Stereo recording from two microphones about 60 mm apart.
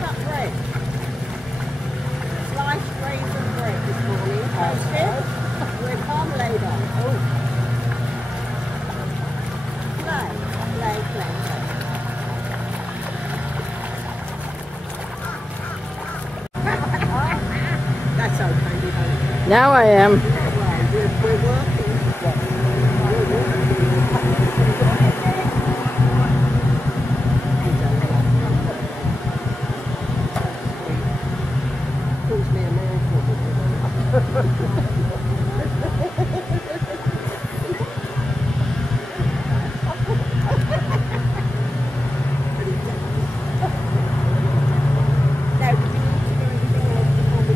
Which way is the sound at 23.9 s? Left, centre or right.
Left.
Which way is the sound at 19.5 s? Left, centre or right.
Centre.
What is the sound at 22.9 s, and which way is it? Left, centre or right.
Vehicle, left.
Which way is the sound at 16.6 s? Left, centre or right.
Centre.